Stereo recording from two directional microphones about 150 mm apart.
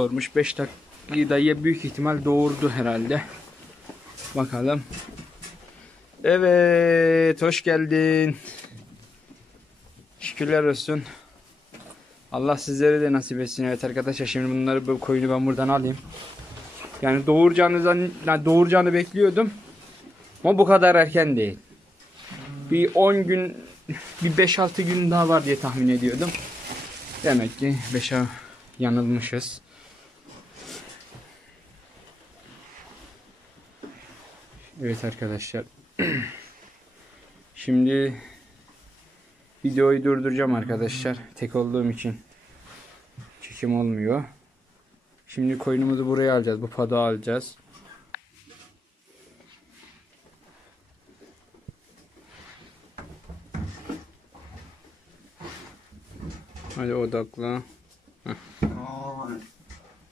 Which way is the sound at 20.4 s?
15° right (ahead or behind).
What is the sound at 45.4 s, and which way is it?
Speech, centre (ahead or behind).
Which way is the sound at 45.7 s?
20° left (ahead or behind).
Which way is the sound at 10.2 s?
5° left (ahead or behind).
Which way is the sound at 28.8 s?
10° right (ahead or behind).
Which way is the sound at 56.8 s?
5° left (ahead or behind).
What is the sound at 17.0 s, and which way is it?
A man's voice, 15° right (ahead or behind).